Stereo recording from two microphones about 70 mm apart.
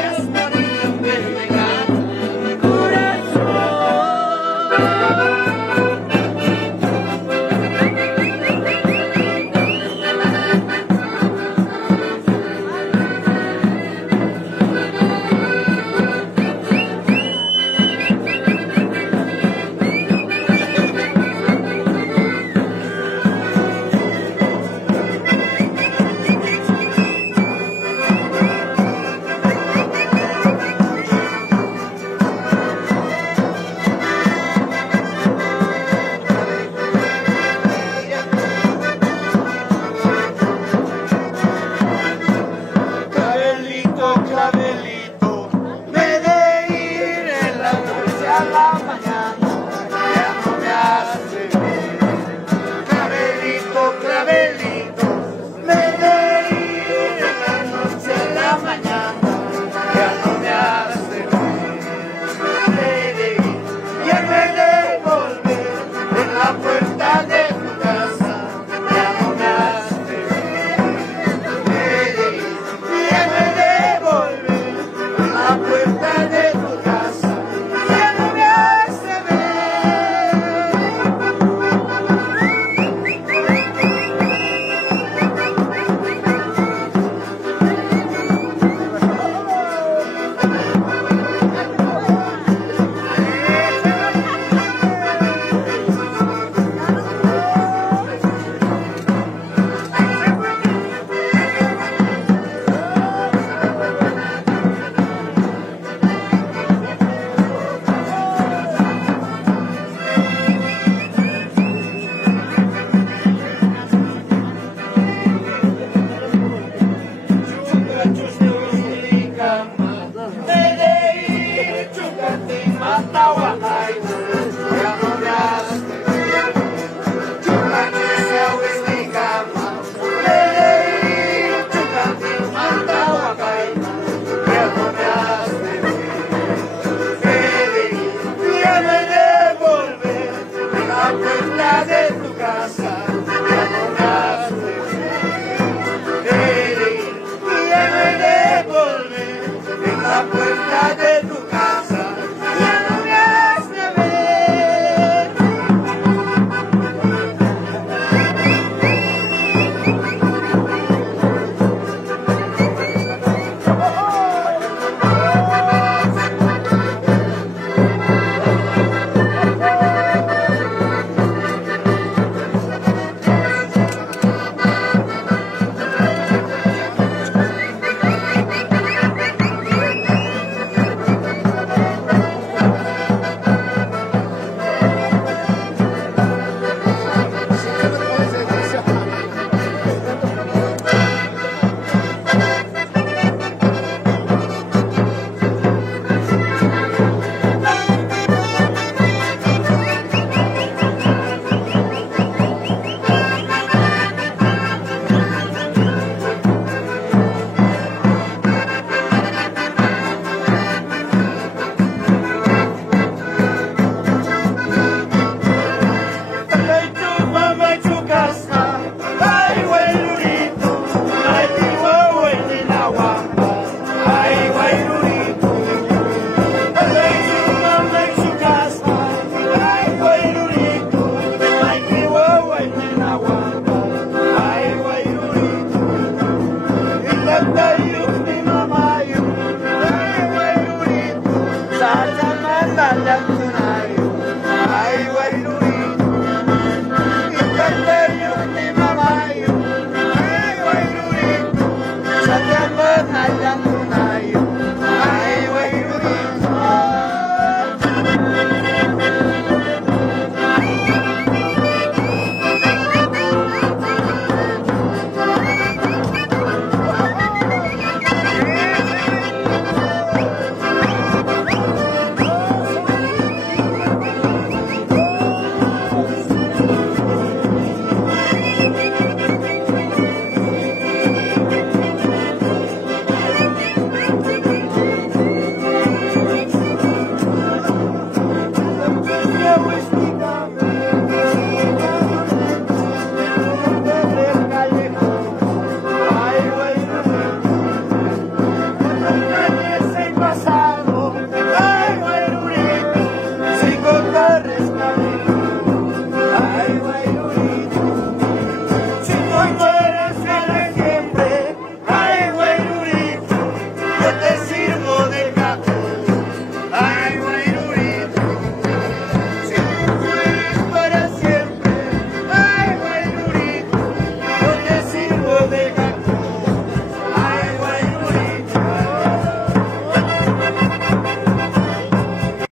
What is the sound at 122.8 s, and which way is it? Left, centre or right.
Chant, right.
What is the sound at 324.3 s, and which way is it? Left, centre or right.
Music, right.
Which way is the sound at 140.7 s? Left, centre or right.
Centre.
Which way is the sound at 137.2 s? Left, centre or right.
Centre.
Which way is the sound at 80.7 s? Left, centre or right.
Right.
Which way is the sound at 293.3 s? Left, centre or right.
Right.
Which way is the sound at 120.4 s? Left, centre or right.
Right.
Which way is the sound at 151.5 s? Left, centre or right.
Centre.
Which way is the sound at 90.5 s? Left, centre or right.
Right.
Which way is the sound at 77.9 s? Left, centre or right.
Right.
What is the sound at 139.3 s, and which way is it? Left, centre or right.
Crowd, centre.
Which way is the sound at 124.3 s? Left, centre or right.
Centre.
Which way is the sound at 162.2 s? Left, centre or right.
Centre.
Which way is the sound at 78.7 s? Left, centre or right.
Centre.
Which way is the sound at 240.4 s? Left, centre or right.
Centre.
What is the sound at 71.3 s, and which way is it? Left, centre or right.
Music, centre.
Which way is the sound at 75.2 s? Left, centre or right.
Right.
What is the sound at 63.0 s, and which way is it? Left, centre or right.
Music, right.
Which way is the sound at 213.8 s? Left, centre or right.
Centre.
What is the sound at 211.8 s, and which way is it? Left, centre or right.
Music, centre.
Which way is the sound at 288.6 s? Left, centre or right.
Right.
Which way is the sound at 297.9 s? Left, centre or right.
Right.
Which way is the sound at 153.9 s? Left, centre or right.
Centre.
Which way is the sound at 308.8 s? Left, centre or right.
Right.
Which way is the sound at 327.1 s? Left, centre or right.
Right.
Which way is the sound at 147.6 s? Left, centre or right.
Right.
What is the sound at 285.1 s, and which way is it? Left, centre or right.
Music, right.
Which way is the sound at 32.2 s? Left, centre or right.
Centre.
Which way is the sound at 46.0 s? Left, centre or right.
Centre.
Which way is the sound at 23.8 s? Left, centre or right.
Right.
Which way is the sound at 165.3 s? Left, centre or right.
Centre.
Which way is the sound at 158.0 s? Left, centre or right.
Right.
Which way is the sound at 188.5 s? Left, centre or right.
Centre.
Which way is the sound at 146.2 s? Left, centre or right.
Centre.